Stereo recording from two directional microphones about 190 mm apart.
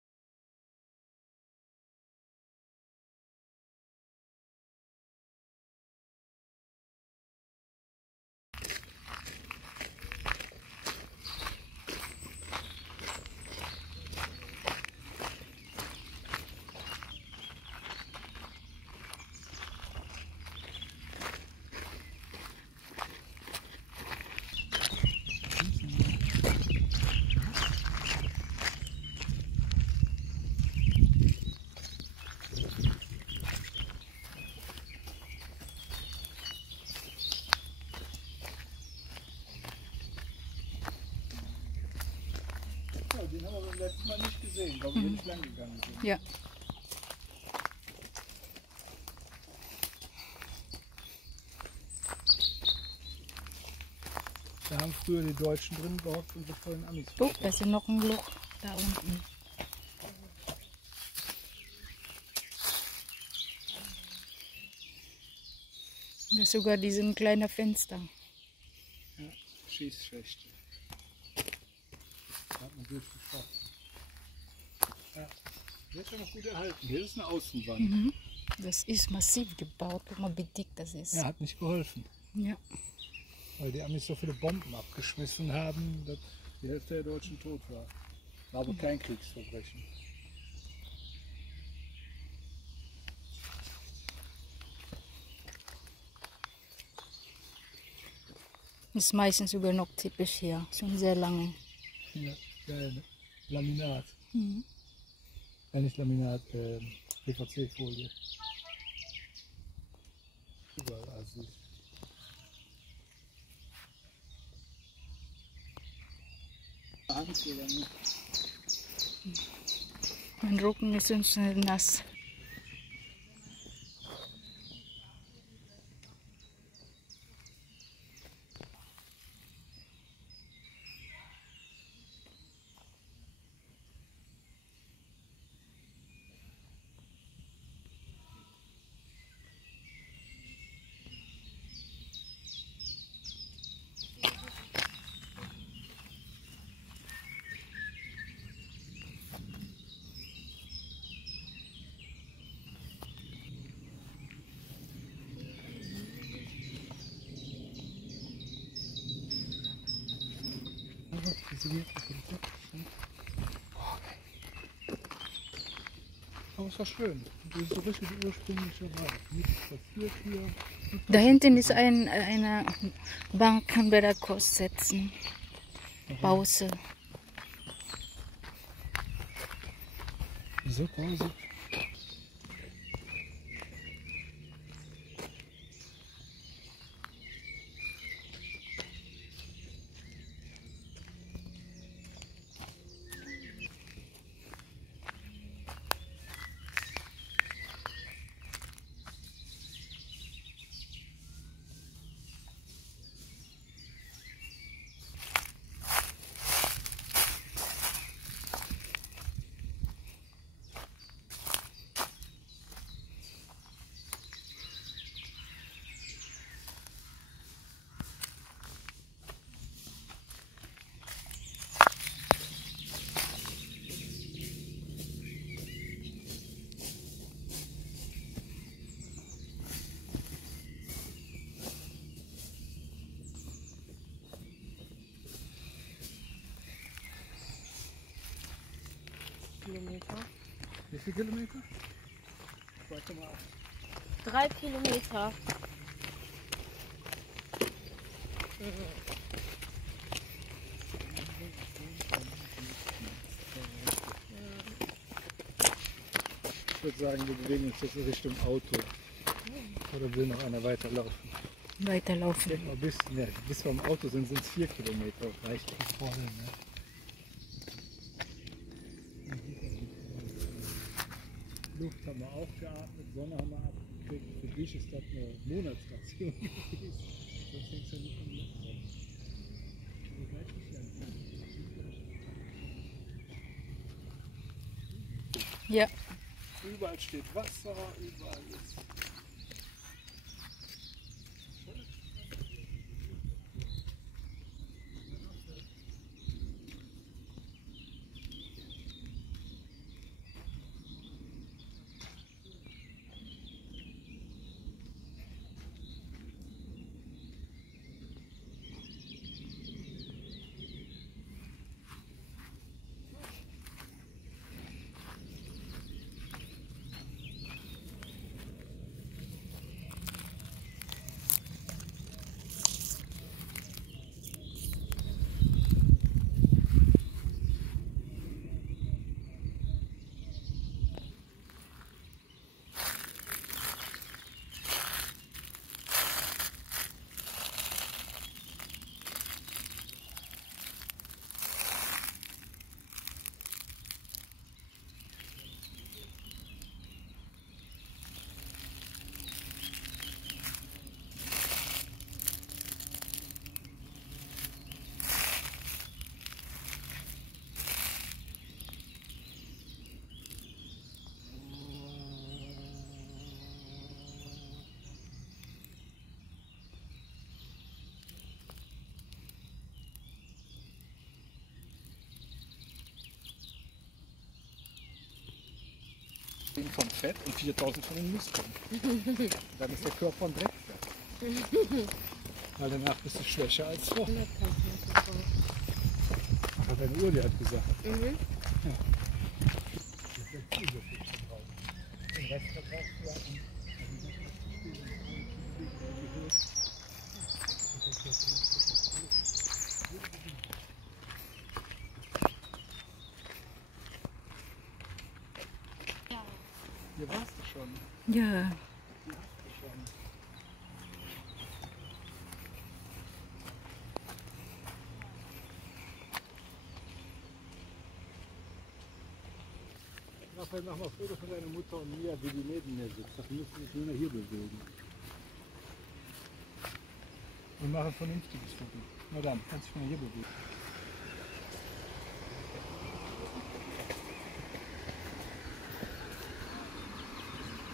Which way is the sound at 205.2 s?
5° left (ahead or behind).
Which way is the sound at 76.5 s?
65° right (ahead or behind).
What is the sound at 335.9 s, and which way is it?
Crushing, 5° right (ahead or behind).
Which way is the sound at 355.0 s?
10° right (ahead or behind).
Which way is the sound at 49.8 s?
40° left (ahead or behind).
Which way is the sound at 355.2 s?
Centre (ahead or behind).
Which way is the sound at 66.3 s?
Centre (ahead or behind).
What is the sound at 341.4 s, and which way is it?
Crushing, 10° right (ahead or behind).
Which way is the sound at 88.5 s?
35° left (ahead or behind).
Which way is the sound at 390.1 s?
40° right (ahead or behind).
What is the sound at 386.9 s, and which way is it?
Speech, 20° right (ahead or behind).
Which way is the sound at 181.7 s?
25° right (ahead or behind).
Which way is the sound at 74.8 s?
5° right (ahead or behind).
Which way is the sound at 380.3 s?
25° right (ahead or behind).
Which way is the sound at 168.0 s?
Centre (ahead or behind).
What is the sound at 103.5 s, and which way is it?
Speech, 35° left (ahead or behind).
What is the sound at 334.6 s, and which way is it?
Crumpling, 5° right (ahead or behind).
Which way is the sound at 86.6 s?
30° left (ahead or behind).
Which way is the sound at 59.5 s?
40° left (ahead or behind).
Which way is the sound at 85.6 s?
Centre (ahead or behind).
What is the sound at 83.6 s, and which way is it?
Speech, 35° right (ahead or behind).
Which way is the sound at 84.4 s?
Centre (ahead or behind).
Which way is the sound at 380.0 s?
40° right (ahead or behind).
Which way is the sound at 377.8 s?
25° right (ahead or behind).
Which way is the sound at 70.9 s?
40° right (ahead or behind).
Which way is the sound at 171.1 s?
10° right (ahead or behind).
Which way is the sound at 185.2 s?
50° right (ahead or behind).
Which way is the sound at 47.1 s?
5° left (ahead or behind).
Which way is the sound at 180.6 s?
Centre (ahead or behind).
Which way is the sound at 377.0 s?
45° right (ahead or behind).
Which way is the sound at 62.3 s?
25° left (ahead or behind).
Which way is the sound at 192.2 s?
35° left (ahead or behind).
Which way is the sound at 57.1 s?
5° right (ahead or behind).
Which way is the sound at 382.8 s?
40° right (ahead or behind).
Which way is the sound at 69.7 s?
45° right (ahead or behind).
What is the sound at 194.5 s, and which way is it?
Walk, centre (ahead or behind).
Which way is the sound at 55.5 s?
Centre (ahead or behind).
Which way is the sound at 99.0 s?
Centre (ahead or behind).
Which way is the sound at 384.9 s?
20° right (ahead or behind).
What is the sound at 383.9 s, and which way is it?
Speech, 20° right (ahead or behind).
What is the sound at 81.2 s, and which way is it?
Speech, 45° right (ahead or behind).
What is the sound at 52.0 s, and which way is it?
Chirp, 5° left (ahead or behind).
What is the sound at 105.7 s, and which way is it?
Speech, 30° left (ahead or behind).